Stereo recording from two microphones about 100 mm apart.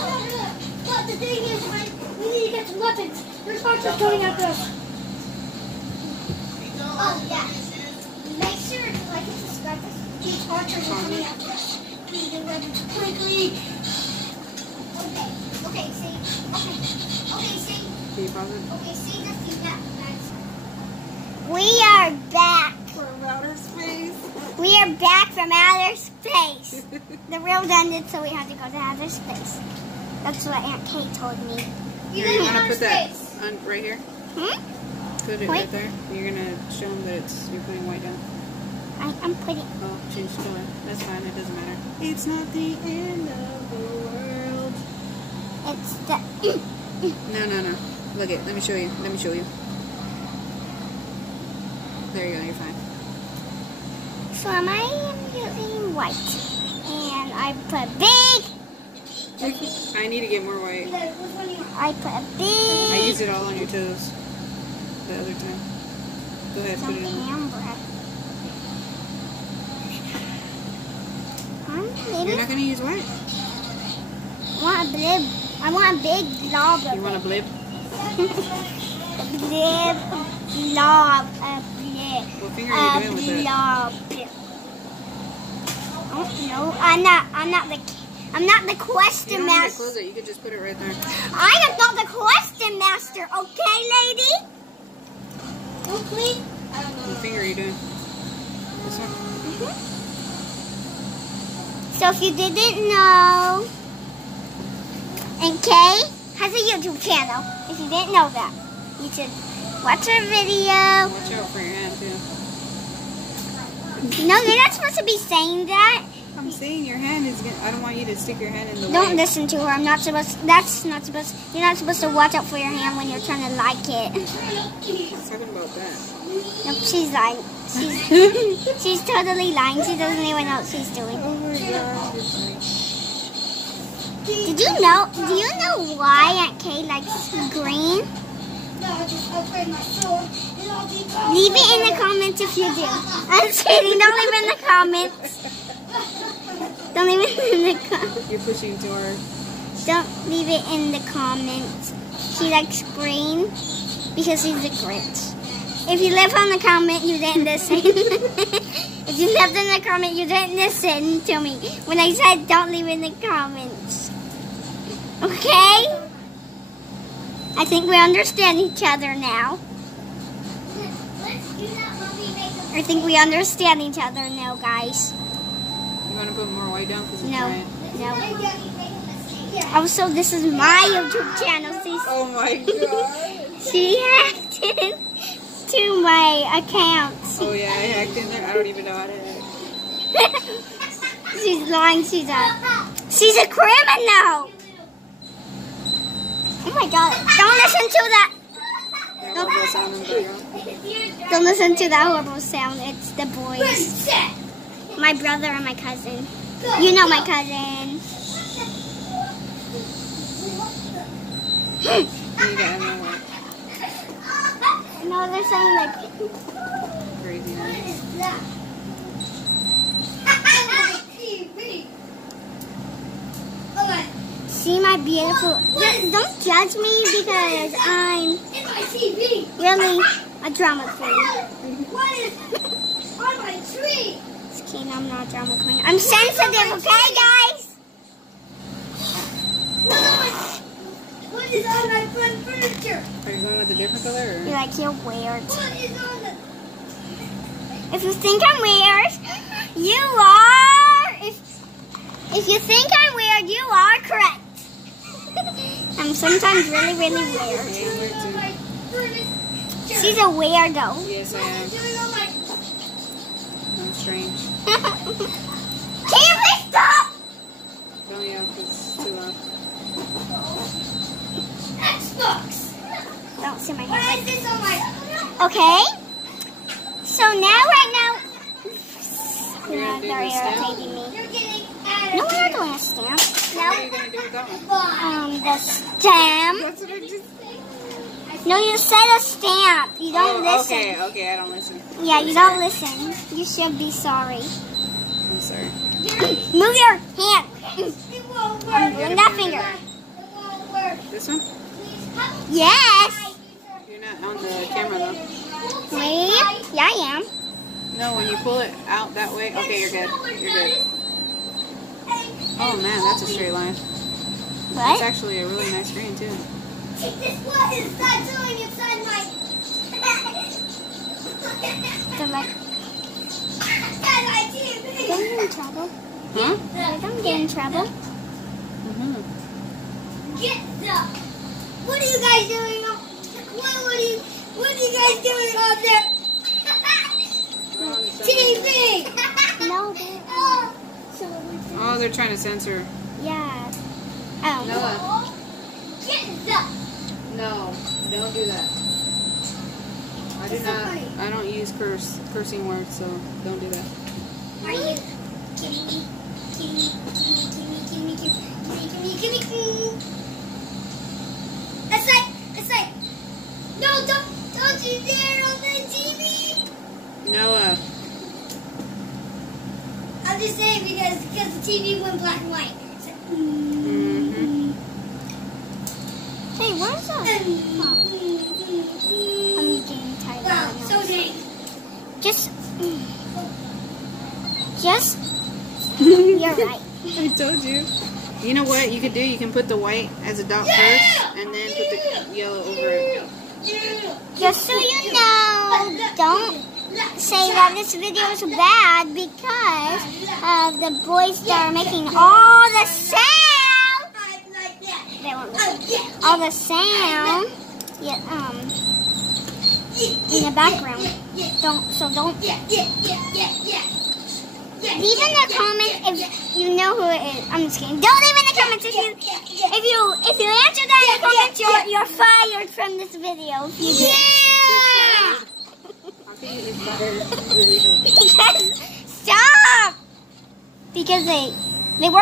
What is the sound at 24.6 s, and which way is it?
A child's voice, 25° right (ahead or behind).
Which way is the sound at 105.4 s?
5° right (ahead or behind).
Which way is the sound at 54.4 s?
15° right (ahead or behind).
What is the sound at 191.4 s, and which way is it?
A woman's voice, 5° left (ahead or behind).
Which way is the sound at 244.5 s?
20° right (ahead or behind).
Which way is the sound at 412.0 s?
10° left (ahead or behind).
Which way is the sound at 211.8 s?
10° left (ahead or behind).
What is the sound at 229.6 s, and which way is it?
A child's voice, 15° left (ahead or behind).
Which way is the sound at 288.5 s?
10° left (ahead or behind).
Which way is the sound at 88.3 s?
20° right (ahead or behind).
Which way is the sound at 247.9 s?
20° right (ahead or behind).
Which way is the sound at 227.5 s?
15° left (ahead or behind).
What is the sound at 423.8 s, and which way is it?
A child's voice, 90° right.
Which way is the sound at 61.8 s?
15° right (ahead or behind).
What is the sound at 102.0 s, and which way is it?
A child's voice, 10° right (ahead or behind).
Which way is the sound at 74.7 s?
25° right (ahead or behind).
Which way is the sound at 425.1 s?
90° right.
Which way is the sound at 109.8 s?
Centre (ahead or behind).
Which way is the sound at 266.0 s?
Centre (ahead or behind).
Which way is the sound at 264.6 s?
10° right (ahead or behind).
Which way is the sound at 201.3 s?
10° left (ahead or behind).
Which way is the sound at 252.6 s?
10° left (ahead or behind).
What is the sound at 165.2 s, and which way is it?
Speech, centre (ahead or behind).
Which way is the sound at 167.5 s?
Centre (ahead or behind).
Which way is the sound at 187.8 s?
90° left.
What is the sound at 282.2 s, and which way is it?
A child's voice, 15° left (ahead or behind).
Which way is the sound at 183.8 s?
10° left (ahead or behind).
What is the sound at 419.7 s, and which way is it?
A child's voice, 5° left (ahead or behind).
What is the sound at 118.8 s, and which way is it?
A woman's voice, 5° right (ahead or behind).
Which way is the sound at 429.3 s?
5° left (ahead or behind).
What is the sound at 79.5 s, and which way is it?
Speech, 20° right (ahead or behind).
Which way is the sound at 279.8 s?
15° right (ahead or behind).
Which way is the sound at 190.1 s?
5° left (ahead or behind).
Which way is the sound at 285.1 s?
15° left (ahead or behind).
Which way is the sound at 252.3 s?
35° left (ahead or behind).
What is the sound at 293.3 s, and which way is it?
Speech, 30° left (ahead or behind).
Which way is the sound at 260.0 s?
15° right (ahead or behind).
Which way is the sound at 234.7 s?
20° left (ahead or behind).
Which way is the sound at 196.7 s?
10° left (ahead or behind).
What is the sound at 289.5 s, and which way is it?
A child's voice, centre (ahead or behind).